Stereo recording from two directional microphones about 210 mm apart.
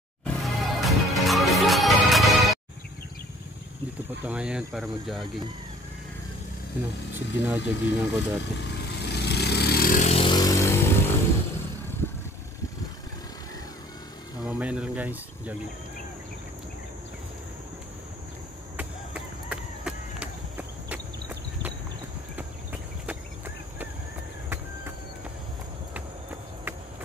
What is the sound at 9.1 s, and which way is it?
Vehicle, 50° left (ahead or behind).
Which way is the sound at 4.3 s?
5° right (ahead or behind).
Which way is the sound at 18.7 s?
5° right (ahead or behind).